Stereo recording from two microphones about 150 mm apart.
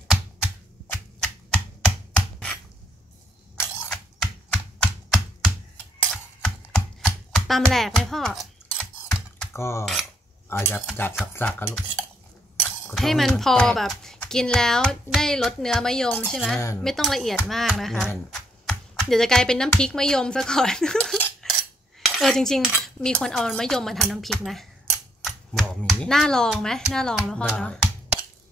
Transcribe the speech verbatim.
ตำแหลกไหมพ่อก็อาจจะจัดสักๆกันลูกให้มันพอแบบกินแล้วได้รสเนื้อมะยมใช่ไหมไม่ต้องละเอียดมากนะคะเดี๋ยวจะกลายเป็นน้ำพริกมะยมซะก่อนเออจริงๆมีคนเอามะยมมาทำน้ำพริกไหมบอกมีน่าลองไหมน่าลองนะพ่อเนาะ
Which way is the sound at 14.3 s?
5° left (ahead or behind).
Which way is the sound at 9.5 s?
20° left (ahead or behind).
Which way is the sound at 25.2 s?
Centre (ahead or behind).